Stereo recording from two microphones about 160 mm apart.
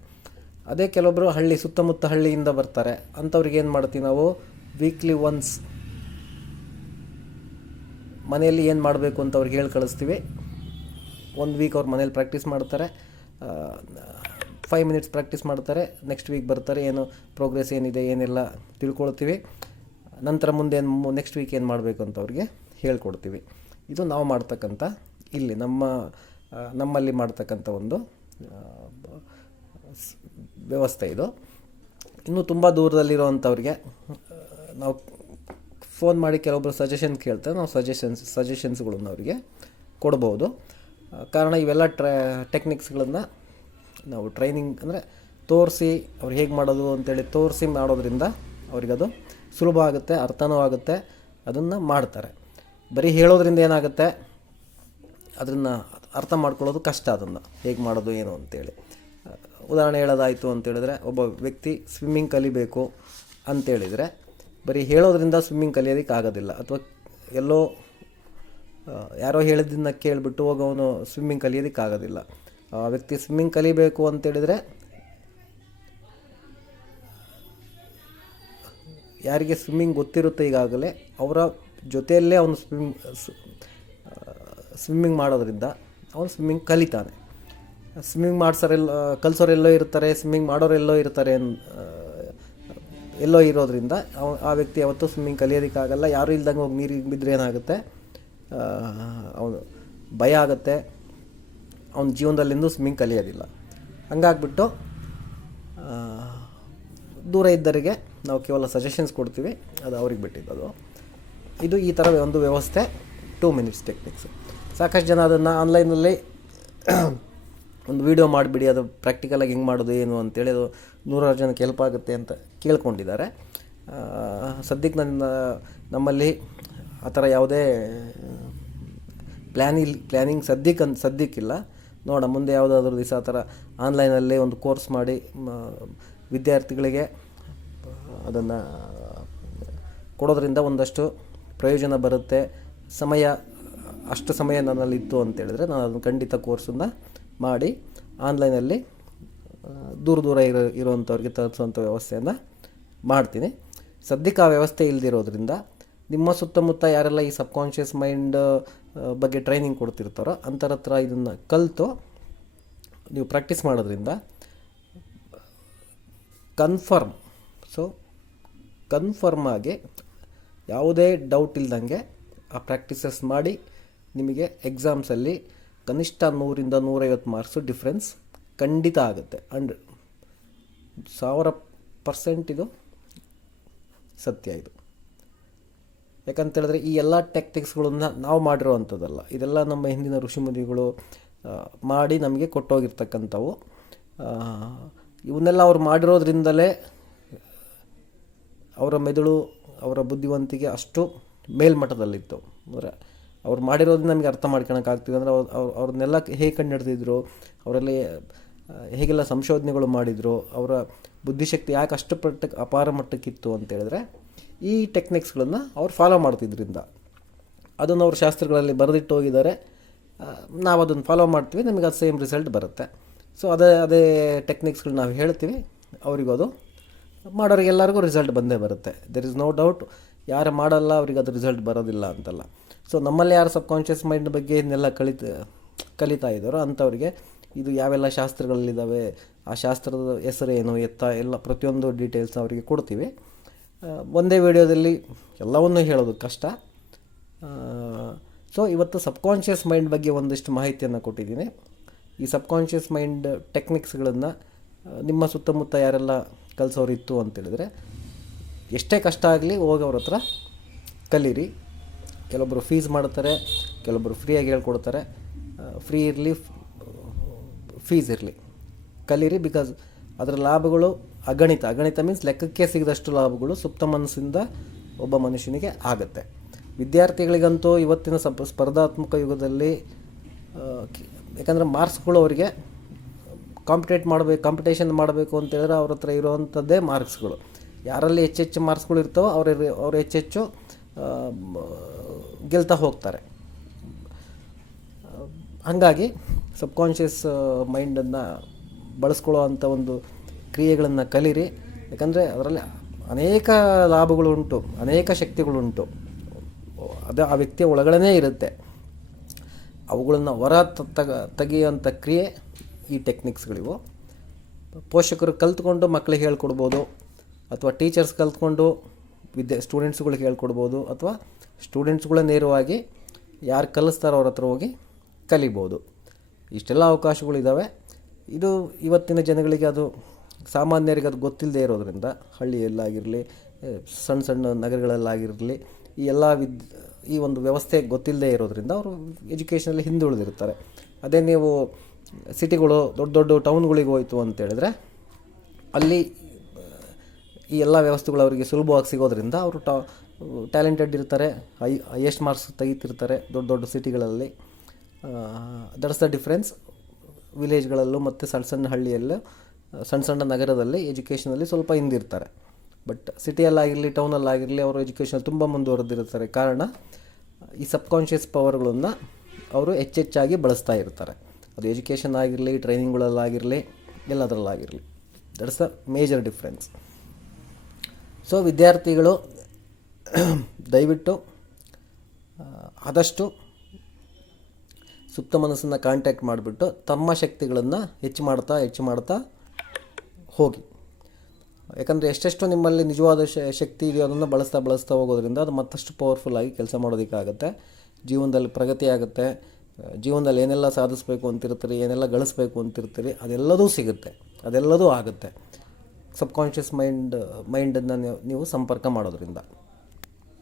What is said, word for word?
ಅದೇ ಕೆಲವೊಬ್ಬರು ಹಳ್ಳಿ ಸುತ್ತಮುತ್ತ ಹಳ್ಳಿಯಿಂದ ಬರ್ತಾರೆ, ಅಂಥವ್ರಿಗೆ ಏನು ಮಾಡ್ತೀವಿ ನಾವು ವೀಕ್ಲಿ ಒನ್ಸ್ ಮನೆಯಲ್ಲಿ ಏನು ಮಾಡಬೇಕು ಅಂತ ಅವ್ರಿಗೆ ಹೇಳಿ ಕಳಿಸ್ತೀವಿ. ಒಂದು ವೀಕ್ ಅವ್ರು ಮನೇಲಿ ಪ್ರಾಕ್ಟೀಸ್ ಮಾಡ್ತಾರೆ, ಫೈವ್ ಮಿನಿಟ್ಸ್ ಪ್ರಾಕ್ಟೀಸ್ ಮಾಡ್ತಾರೆ, ನೆಕ್ಸ್ಟ್ ವೀಕ್ ಬರ್ತಾರೆ, ಏನು ಪ್ರೋಗ್ರೆಸ್ ಏನಿದೆ ಏನೆಲ್ಲ ತಿಳ್ಕೊಳ್ತೀವಿ. ನಂತರ ಮುಂದೆ ಏನು ನೆಕ್ಸ್ಟ್ ವೀಕ್ ಏನು ಮಾಡಬೇಕು ಅಂತ ಅವ್ರಿಗೆ ಹೇಳ್ಕೊಡ್ತೀವಿ. ಇದು ನಾವು ಮಾಡ್ತಕ್ಕಂಥ ಇಲ್ಲಿ ನಮ್ಮ ನಮ್ಮಲ್ಲಿ ಮಾಡ್ತಕ್ಕಂಥ ಒಂದು ವ್ಯವಸ್ಥೆ ಇದು. ಇನ್ನೂ ತುಂಬ ದೂರದಲ್ಲಿರೋವಂಥವ್ರಿಗೆ ನಾವು ಫೋನ್ ಮಾಡಿ ಕೆಲವೊಬ್ಬರು ಸಜೆಷನ್ ಕೇಳ್ತಾರೆ, ನಾವು ಸಜೆಷನ್ಸ್ ಸಜೆಷನ್ಸ್ಗಳನ್ನು ಅವರಿಗೆ ಕೊಡ್ಬೋದು. ಕಾರಣ ಇವೆಲ್ಲ ಟ್ರೈ ಟೆಕ್ನಿಕ್ಸ್ಗಳನ್ನು ನಾವು ಟ್ರೈನಿಂಗ್ ಅಂದರೆ ತೋರಿಸಿ ಅವ್ರು ಹೇಗೆ ಮಾಡೋದು ಅಂತೇಳಿ ತೋರಿಸಿ ಮಾಡೋದ್ರಿಂದ ಅವ್ರಿಗದು ಸುಲಭ ಆಗುತ್ತೆ, ಅರ್ಥನೂ ಆಗುತ್ತೆ, ಅದನ್ನು ಮಾಡ್ತಾರೆ. ಬರೀ ಹೇಳೋದ್ರಿಂದ ಏನಾಗುತ್ತೆ, ಅದನ್ನು ಅರ್ಥ ಮಾಡ್ಕೊಳ್ಳೋದು ಕಷ್ಟ, ಅದನ್ನು ಹೇಗೆ ಮಾಡೋದು ಏನು ಅಂತೇಳಿ. ಉದಾಹರಣೆ ಹೇಳೋದಾಯಿತು ಅಂತೇಳಿದ್ರೆ, ಒಬ್ಬ ವ್ಯಕ್ತಿ ಸ್ವಿಮ್ಮಿಂಗ್ ಕಲಿಬೇಕು ಅಂತೇಳಿದರೆ ಬರೀ ಹೇಳೋದ್ರಿಂದ ಸ್ವಿಮ್ಮಿಂಗ್ ಕಲಿಯೋದಕ್ಕೆ ಆಗೋದಿಲ್ಲ. ಅಥವಾ ಎಲ್ಲೋ ಯಾರೋ ಹೇಳಿದ್ದನ್ನ ಕೇಳಿಬಿಟ್ಟು ಹೋಗಿ ಅವನು ಸ್ವಿಮ್ಮಿಂಗ್ ಕಲಿಯೋದಕ್ಕೆ ಆಗೋದಿಲ್ಲ. ಆ ವ್ಯಕ್ತಿ ಸ್ವಿಮ್ಮಿಂಗ್ ಕಲಿಬೇಕು ಅಂತೇಳಿದರೆ ಯಾರಿಗೆ ಸ್ವಿಮ್ಮಿಂಗ್ ಗೊತ್ತಿರುತ್ತೆ ಈಗಾಗಲೇ ಅವರ ಜೊತೆಯಲ್ಲೇ ಅವನು ಸ್ವಿಮ್ ಸ್ವಿಮ್ಮಿಂಗ್ ಮಾಡೋದ್ರಿಂದ ಅವನು ಸ್ವಿಮ್ಮಿಂಗ್ ಕಲಿತಾನೆ. ಸ್ವಿಮ್ಮಿಂಗ್ ಮಾಡಿಸೋರೆಲ್ಲ ಕಲಿಸೋರೆಲ್ಲೋ ಇರ್ತಾರೆ, ಸ್ವಿಮ್ಮಿಂಗ್ ಮಾಡೋರೆಲ್ಲೋ ಇರ್ತಾರೆ, ಎಲ್ಲೋ ಇರೋದ್ರಿಂದ ಆ ವ್ಯಕ್ತಿ ಯಾವತ್ತೂ ಸ್ವಿಮ್ಮಿಂಗ್ ಕಲಿಯೋದಕ್ಕಾಗಲ್ಲ. ಯಾರೂ ಇಲ್ದಂಗೆ ಹೋಗಿ ನೀರಿಗೆ ಬಿದ್ದರೆ ಏನಾಗುತ್ತೆ, ಅವನು ಭಯ ಆಗುತ್ತೆ, ಅವನ ಜೀವನದಲ್ಲಿಂದು ಸ್ವಿಮ್ಮಿಂಗ್ ಕಲಿಯೋದಿಲ್ಲ. ಹಂಗಾಗ್ಬಿಟ್ಟು ದೂರ ಇದ್ದವರಿಗೆ ನಾವು ಕೇವಲ ಸಜೆಷನ್ಸ್ ಕೊಡ್ತೀವಿ, ಅದು ಅವ್ರಿಗೆ ಬಿಟ್ಟಿದ್ದು. ಇದು ಈ ಥರ ಒಂದು ವ್ಯವಸ್ಥೆ, ಟೂ ಮಿನಿಟ್ಸ್ ಟೆಕ್ನಿಕ್ಸ್. ಸಾಕಷ್ಟು ಜನ ಅದನ್ನು ಆನ್ಲೈನಲ್ಲಿ ಒಂದು ವೀಡಿಯೋ ಮಾಡಿಬಿಡಿ, ಅದು ಪ್ರಾಕ್ಟಿಕಲಾಗಿ ಹೆಂಗೆ ಮಾಡೋದು ಏನು ಅಂತೇಳಿ ಅದು ನೂರಾರು ಜನಕ್ಕೆ ಹೆಲ್ಪ್ ಆಗುತ್ತೆ ಅಂತ ಕೇಳ್ಕೊಂಡಿದ್ದಾರೆ. ಸದ್ಯಕ್ಕೆ ನನ್ನ ನಮ್ಮಲ್ಲಿ ಆ ಥರ ಯಾವುದೇ ಪ್ಲ್ಯಾನಿಲ್ ಪ್ಲ್ಯಾನಿಂಗ್ ಸದ್ಯಕ್ಕೆ ಅಂತ ಸದ್ಯಕ್ಕಿಲ್ಲ. ನೋಡ ಮುಂದೆ ಯಾವುದಾದ್ರೂ ದಿವಸ ಆ ಥರ ಆನ್ಲೈನಲ್ಲೇ ಒಂದು ಕೋರ್ಸ್ ಮಾಡಿ ವಿದ್ಯಾರ್ಥಿಗಳಿಗೆ ಅದನ್ನು ಕೊಡೋದ್ರಿಂದ ಒಂದಷ್ಟು ಪ್ರಯೋಜನ ಬರುತ್ತೆ. ಸಮಯ ಅಷ್ಟು ಸಮಯ ನನ್ನಲ್ಲಿ ಇತ್ತು ಅಂತೇಳಿದ್ರೆ ನಾನು ಅದನ್ನು ಖಂಡಿತ ಕೋರ್ಸನ್ನು ಮಾಡಿ ಆನ್ಲೈನಲ್ಲಿ ದೂರ ದೂರ ಇರೋ ಇರೋವಂಥವ್ರಿಗೆ ತಲುಪಿಸುವಂಥ ವ್ಯವಸ್ಥೆಯನ್ನು ಮಾಡ್ತೀನಿ. ಸದ್ಯಕ್ಕೆ ಆ ವ್ಯವಸ್ಥೆ ಇಲ್ಲದಿರೋದ್ರಿಂದ ನಿಮ್ಮ ಸುತ್ತಮುತ್ತ ಯಾರೆಲ್ಲ ಈ ಸಬ್ಕಾನ್ಷಿಯಸ್ ಮೈಂಡ್ ಬಗ್ಗೆ ಟ್ರೈನಿಂಗ್ ಕೊಡ್ತಿರ್ತಾರೋ ಅಂಥವ್ರ ಹತ್ರ ಇದನ್ನು ಕಲಿತು ನೀವು ಪ್ರಾಕ್ಟೀಸ್ ಮಾಡೋದ್ರಿಂದ ಕನ್ಫರ್ಮ್ ಸೊ ಕನ್ಫರ್ಮ್ ಆಗಿ ಯಾವುದೇ ಡೌಟ್ ಇಲ್ದಂಗೆ ಆ ಪ್ರಾಕ್ಟೀಸಸ್ ಮಾಡಿ ನಿಮಗೆ ಎಕ್ಸಾಮ್ಸಲ್ಲಿ ಕನಿಷ್ಠ ನೂರಿಂದ ನೂರೈವತ್ತು ಮಾರ್ಕ್ಸು ಡಿಫ್ರೆನ್ಸ್ ಖಂಡಿತ ಆಗುತ್ತೆ. ಅಂಡ್ ಸಾವಿರ ಪರ್ಸೆಂಟ್ ಇದು ಸತ್ಯ. ಇದು ಯಾಕಂತೇಳಿದ್ರೆ ಈ ಎಲ್ಲ ಟೆಕ್ನಿಕ್ಸ್ಗಳನ್ನ ನಾವು ಮಾಡಿರೋ ಅಂಥದ್ದಲ್ಲ, ಇದೆಲ್ಲ ನಮ್ಮ ಹಿಂದಿನ ಋಷಿಮುನಿಗಳು ಮಾಡಿ ನಮಗೆ ಕೊಟ್ಟೋಗಿರ್ತಕ್ಕಂಥವು. ಇವನ್ನೆಲ್ಲ ಅವ್ರು ಮಾಡಿರೋದ್ರಿಂದಲೇ ಅವರ ಮೆದುಳು ಅವರ ಬುದ್ಧಿವಂತಿಕೆ ಅಷ್ಟು ಮೇಲ್ಮಟ್ಟದಲ್ಲಿತ್ತು. ಅಂದರೆ ಅವ್ರು ಮಾಡಿರೋದನ್ನ ನಮಗೆ ಅರ್ಥ ಮಾಡ್ಕೊಳಕ್ಕಾಗ್ತಿದೆ. ಅಂದರೆ ಅವ್ರು ಅವ್ರು ಅವ್ರನ್ನೆಲ್ಲ ಹೇಗೆ ಕಂಡು ಹಿಡಿದಿದ್ರು, ಅವರೆಲ್ಲ ಹೇಗೆಲ್ಲ ಸಂಶೋಧನೆಗಳು ಮಾಡಿದರು, ಅವರ ಬುದ್ಧಿಶಕ್ತಿ ಯಾಕೆ ಅಷ್ಟು ಪಟ್ಟಕ್ಕೆ ಅಪಾರ ಮಟ್ಟಕ್ಕಿತ್ತು ಅಂತೇಳಿದ್ರೆ ಈ ಟೆಕ್ನಿಕ್ಸ್ಗಳನ್ನು ಅವ್ರು ಫಾಲೋ ಮಾಡ್ತಿದ್ರಿಂದ. ಅದನ್ನು ಅವರು ಶಾಸ್ತ್ರಗಳಲ್ಲಿ ಬರೆದಿಟ್ಟು ಹೋಗಿದ್ದಾರೆ, ನಾವು ಅದನ್ನು ಫಾಲೋ ಮಾಡ್ತೀವಿ, ನಮಗೆ ಅದು ಸೇಮ್ ರಿಸಲ್ಟ್ ಬರುತ್ತೆ. ಸೊ ಅದೇ ಅದೇ ಟೆಕ್ನಿಕ್ಸ್ಗಳು ನಾವು ಹೇಳ್ತೀವಿ, ಅವರಿಗೂ ಅದು ಮಾಡೋರಿಗೆ ಎಲ್ಲರಿಗೂ ರಿಸಲ್ಟ್ ಬಂದೇ ಬರುತ್ತೆ. There is no doubt. ಯಾರು ಮಾಡಲ್ಲ ಅವ್ರಿಗೆ ಅದು ರಿಸಲ್ಟ್ ಬರೋದಿಲ್ಲ ಅಂತಲ್ಲ. ಸೊ ನಮ್ಮಲ್ಲಿ ಯಾರು ಸಬ್ಕಾನ್ಷಿಯಸ್ ಮೈಂಡ್ ಬಗ್ಗೆ ಇದನ್ನೆಲ್ಲ ಕಲಿತ ಕಲಿತಾ ಇದ್ದಾರೋ ಅಂಥವ್ರಿಗೆ ಇದು ಯಾವೆಲ್ಲ ಶಾಸ್ತ್ರಗಳಲ್ಲಿದ್ದಾವೆ, ಆ ಶಾಸ್ತ್ರದ ಹೆಸರೇನು ಎತ್ತ ಎಲ್ಲ ಪ್ರತಿಯೊಂದು ಡೀಟೇಲ್ಸ್ ಅವರಿಗೆ ಕೊಡ್ತೀವಿ. ಒಂದೇ ವಿಡಿಯೋದಲ್ಲಿ ಎಲ್ಲವನ್ನೂ ಹೇಳೋದು ಕಷ್ಟ. ಸೊ ಇವತ್ತು ಸಬ್ಕಾನ್ಷಿಯಸ್ ಮೈಂಡ್ ಬಗ್ಗೆ ಒಂದಿಷ್ಟು ಮಾಹಿತಿಯನ್ನು ಕೊಟ್ಟಿದ್ದೀನಿ. ಈ ಸಬ್ಕಾನ್ಷಿಯಸ್ ಮೈಂಡ್ ಟೆಕ್ನಿಕ್ಸ್ಗಳನ್ನು ನಿಮ್ಮ ಸುತ್ತಮುತ್ತ ಯಾರೆಲ್ಲ ಕಲಿಸೋರು ಇತ್ತು ಅಂತೇಳಿದರೆ ಎಷ್ಟೇ ಕಷ್ಟ ಆಗಲಿ ಹೋಗಿ ಅವ್ರ ಹತ್ರ ಕಲೀರಿ. ಕೆಲವೊಬ್ಬರು ಫೀಸ್ ಮಾಡ್ತಾರೆ, ಕೆಲವೊಬ್ಬರು ಫ್ರೀಯಾಗಿ ಹೇಳ್ಕೊಡ್ತಾರೆ. ಫ್ರೀ ಇರಲಿ ಫೀಸ್ ಇರಲಿ, ಕಲೀರಿ. ಬಿಕಾಸ್ ಅದರ ಲಾಭಗಳು ಅಗಣಿತ. ಅಗಣಿತ ಮೀನ್ಸ್ ಲೆಕ್ಕಕ್ಕೆ ಸಿಗದಷ್ಟು ಲಾಭಗಳು ಸುಪ್ತ ಮನಸ್ಸಿಂದ ಒಬ್ಬ ಮನುಷ್ಯನಿಗೆ ಆಗುತ್ತೆ. ವಿದ್ಯಾರ್ಥಿಗಳಿಗಂತೂ ಇವತ್ತಿನ ಸಪ್ ಸ್ಪರ್ಧಾತ್ಮಕ ಯುಗದಲ್ಲಿ, ಯಾಕಂದರೆ ಮಾರ್ಕ್ಸ್ಗಳು ಅವರಿಗೆ ಕಾಂಪಿಟೇಟ್ ಮಾಡಬೇಕು ಕಾಂಪಿಟೇಷನ್ ಮಾಡಬೇಕು ಅಂತೇಳಿದ್ರೆ ಅವ್ರ ಹತ್ರ ಇರೋವಂಥದ್ದೇ ಮಾರ್ಕ್ಸ್ಗಳು. ಯಾರಲ್ಲಿ ಹೆಚ್ಚೆಚ್ಚು ಮಾರ್ಕ್ಸ್ಗಳು ಇರ್ತಾವೋ ಅವ್ರ ಅವ್ರು ಹೆಚ್ಚೆಚ್ಚು ಗೆಲ್ತಾ ಹೋಗ್ತಾರೆ. ಹಾಗಾಗಿ ಸಬ್ಕಾನ್ಷಿಯಸ್ ಮೈಂಡನ್ನು ಬಳಸ್ಕೊಳ್ಳೋ ಅಂಥ ಒಂದು ಕ್ರಿಯೆಗಳನ್ನು ಕಲೀರಿ. ಯಾಕಂದರೆ ಅದರಲ್ಲಿ ಅನೇಕ ಲಾಭಗಳುಂಟು, ಅನೇಕ ಶಕ್ತಿಗಳುಂಟು. ಅದು ಆ ವ್ಯಕ್ತಿಯ ಒಳಗಡೆ ಇರುತ್ತೆ. ಅವುಗಳನ್ನು ಹೊರ ತಗ ತೆಗೆಯುವಂಥ ಕ್ರಿಯೆ ಈ ಟೆಕ್ನಿಕ್ಸ್ಗಳಿವು. ಪೋಷಕರು ಕಲ್ತ್ಕೊಂಡು ಮಕ್ಕಳಿಗೆ ಹೇಳ್ಕೊಡ್ಬೋದು, ಅಥವಾ ಟೀಚರ್ಸ್ ಕಲ್ತ್ಕೊಂಡು ವಿದ್ಯಾ ಸ್ಟೂಡೆಂಟ್ಸ್ಗಳಿಗೆ ಹೇಳ್ಕೊಡ್ಬೋದು, ಅಥವಾ ಸ್ಟೂಡೆಂಟ್ಸ್ಗಳೇ ನೇರವಾಗಿ ಯಾರು ಕಲಿಸ್ತಾರೋ ಅವ್ರ ಹತ್ರ ಹೋಗಿ ಕಲಿಬೋದು. ಇಷ್ಟೆಲ್ಲ ಅವಕಾಶಗಳಿದ್ದಾವೆ. ಇದು ಇವತ್ತಿನ ಜನಗಳಿಗೆ, ಅದು ಸಾಮಾನ್ಯರಿಗೆ ಅದು ಗೊತ್ತಿಲ್ಲದೆ ಇರೋದರಿಂದ, ಹಳ್ಳಿಯಲ್ಲಾಗಿರಲಿ ಸಣ್ಣ ಸಣ್ಣ ನಗರಗಳಲ್ಲಾಗಿರಲಿ, ಈ ಎಲ್ಲ ವಿದ್ ಈ ಒಂದು ವ್ಯವಸ್ಥೆ ಗೊತ್ತಿಲ್ಲದೆ ಇರೋದರಿಂದ ಅವರು ಎಜುಕೇಷನಲ್ಲಿ ಹಿಂದುಳಿದಿರ್ತಾರೆ. ಅದೇ ನೀವು ಸಿಟಿಗಳು ದೊಡ್ಡ ದೊಡ್ಡ ಟೌನ್ಗಳಿಗೆ ಹೋಯಿತು ಅಂತೇಳಿದ್ರೆ ಅಲ್ಲಿ ಈ ಎಲ್ಲ ವ್ಯವಸ್ಥೆಗಳು ಅವರಿಗೆ ಸುಲಭವಾಗಿ ಸಿಗೋದ್ರಿಂದ ಅವರು ಟಾ ಟ್ಯಾಲೆಂಟೆಡ್ ಇರ್ತಾರೆ, ಹೈ ಹೈಯೆಸ್ಟ್ ಮಾರ್ಕ್ಸ್ ತೆಗಿತಿರ್ತಾರೆ ದೊಡ್ಡ ದೊಡ್ಡ ಸಿಟಿಗಳಲ್ಲಿ. That's the difference. ವಿಲೇಜ್ಗಳಲ್ಲೂ ಮತ್ತು ಸಣ್ಣ ಸಣ್ಣ ಹಳ್ಳಿಯಲ್ಲೂ ಸಣ್ಣ ಸಣ್ಣ ನಗರದಲ್ಲಿ ಎಜುಕೇಷನಲ್ಲಿ ಸ್ವಲ್ಪ ಹಿಂದಿರ್ತಾರೆ. ಬಟ್ ಸಿಟಿಯಲ್ಲಾಗಿರಲಿ ಟೌನಲ್ಲಾಗಿರಲಿ ಅವರು ಎಜುಕೇಷನ್ ತುಂಬ ಮುಂದುವರೆದಿರ್ತಾರೆ. ಕಾರಣ ಈ ಸಬ್ಕಾನ್ಷಿಯಸ್ ಪವರ್ಗಳನ್ನು ಅವರು ಹೆಚ್ಚೆಚ್ಚಾಗಿ ಬಳಸ್ತಾ ಇರ್ತಾರೆ. ಅದು ಎಜುಕೇಷನ್ ಆಗಿರಲಿ, ಟ್ರೈನಿಂಗ್ಗಳಲ್ಲಾಗಿರಲಿ, ಎಲ್ಲದರಲ್ಲಾಗಿರಲಿ. That's the major difference. So ವಿದ್ಯಾರ್ಥಿಗಳು ದಯವಿಟ್ಟು ಆದಷ್ಟು ಸುಪ್ತ ಮನಸ್ಸನ್ನು ಕಾಂಟ್ಯಾಕ್ಟ್ ಮಾಡಿಬಿಟ್ಟು ತಮ್ಮ ಶಕ್ತಿಗಳನ್ನು ಹೆಚ್ಚು ಮಾಡ್ತಾ ಹೆಚ್ಚು ಮಾಡ್ತಾ ಹೋಗಿ. ಯಾಕಂದರೆ ಎಷ್ಟೆಷ್ಟು ನಿಮ್ಮಲ್ಲಿ ನಿಜವಾದ ಶಕ್ತಿ ಇದೆಯೋ ಅದನ್ನು ಬಳಸ್ತಾ ಬಳಸ್ತಾ ಹೋಗೋದ್ರಿಂದ ಅದು ಮತ್ತಷ್ಟು ಪವರ್ಫುಲ್ಲಾಗಿ ಕೆಲಸ ಮಾಡೋದಕ್ಕಾಗುತ್ತೆ. ಜೀವನದಲ್ಲಿ ಪ್ರಗತಿ ಆಗುತ್ತೆ. ಜೀವನದಲ್ಲಿ ಏನೆಲ್ಲ ಸಾಧಿಸಬೇಕು ಅಂತಿರ್ತೀರಿ, ಏನೆಲ್ಲ ಗಳಿಸ್ಬೇಕು ಅಂತಿರ್ತೀರಿ, ಅದೆಲ್ಲದೂ ಸಿಗುತ್ತೆ, ಅದೆಲ್ಲದೂ ಆಗುತ್ತೆ ಸಬ್ಕಾನ್ಷಿಯಸ್ ಮೈಂಡ್ ಮೈಂಡನ್ನು ನೀವು ಸಂಪರ್ಕ ಮಾಡೋದ್ರಿಂದ.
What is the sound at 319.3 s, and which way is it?
Speech, 25° left (ahead or behind).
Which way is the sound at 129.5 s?
20° left (ahead or behind).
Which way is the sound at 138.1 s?
25° left (ahead or behind).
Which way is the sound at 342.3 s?
20° left (ahead or behind).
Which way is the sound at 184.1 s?
25° left (ahead or behind).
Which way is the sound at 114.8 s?
20° left (ahead or behind).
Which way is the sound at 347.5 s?
25° left (ahead or behind).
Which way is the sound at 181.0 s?
25° left (ahead or behind).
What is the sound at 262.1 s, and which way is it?
Speech, 25° left (ahead or behind).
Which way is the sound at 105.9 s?
20° left (ahead or behind).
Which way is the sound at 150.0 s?
25° left (ahead or behind).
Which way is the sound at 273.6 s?
25° left (ahead or behind).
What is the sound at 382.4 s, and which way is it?
Speech, 25° left (ahead or behind).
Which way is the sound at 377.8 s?
20° left (ahead or behind).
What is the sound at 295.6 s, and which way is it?
Speech, 25° left (ahead or behind).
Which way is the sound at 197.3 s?
25° left (ahead or behind).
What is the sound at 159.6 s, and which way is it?
Speech, 20° left (ahead or behind).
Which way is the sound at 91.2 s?
20° left (ahead or behind).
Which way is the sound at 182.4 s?
25° left (ahead or behind).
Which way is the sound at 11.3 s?
20° left (ahead or behind).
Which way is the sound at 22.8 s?
20° left (ahead or behind).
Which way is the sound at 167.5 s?
25° left (ahead or behind).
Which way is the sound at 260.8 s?
30° left (ahead or behind).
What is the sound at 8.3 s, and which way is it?
Speech, 20° left (ahead or behind).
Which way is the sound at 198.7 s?
25° left (ahead or behind).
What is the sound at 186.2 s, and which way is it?
Speech, 25° left (ahead or behind).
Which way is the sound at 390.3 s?
25° left (ahead or behind).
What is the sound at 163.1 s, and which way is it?
Speech, 25° left (ahead or behind).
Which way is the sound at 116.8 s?
20° left (ahead or behind).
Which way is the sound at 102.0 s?
20° left (ahead or behind).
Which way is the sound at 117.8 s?
15° left (ahead or behind).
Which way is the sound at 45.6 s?
20° left (ahead or behind).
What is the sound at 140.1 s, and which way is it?
Speech, 20° left (ahead or behind).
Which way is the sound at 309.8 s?
20° left (ahead or behind).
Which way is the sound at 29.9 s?
20° left (ahead or behind).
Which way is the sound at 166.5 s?
25° left (ahead or behind).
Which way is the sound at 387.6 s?
25° left (ahead or behind).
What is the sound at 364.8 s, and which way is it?
Speech, 25° left (ahead or behind).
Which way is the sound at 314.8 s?
20° left (ahead or behind).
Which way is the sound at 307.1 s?
30° left (ahead or behind).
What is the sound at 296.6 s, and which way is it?
Speech, 20° left (ahead or behind).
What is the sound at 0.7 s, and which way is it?
Speech, 20° left (ahead or behind).